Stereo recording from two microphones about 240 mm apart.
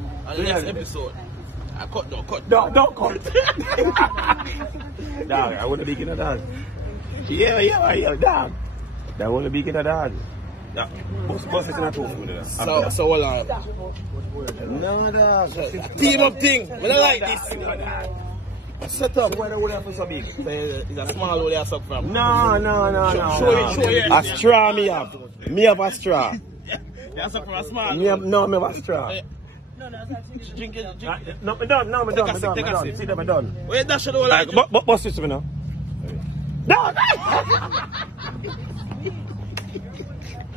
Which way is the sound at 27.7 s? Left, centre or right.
Centre.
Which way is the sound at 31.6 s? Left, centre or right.
Centre.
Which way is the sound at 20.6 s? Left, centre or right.
Centre.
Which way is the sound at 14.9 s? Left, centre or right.
Left.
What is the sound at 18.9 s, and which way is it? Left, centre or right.
Speech, centre.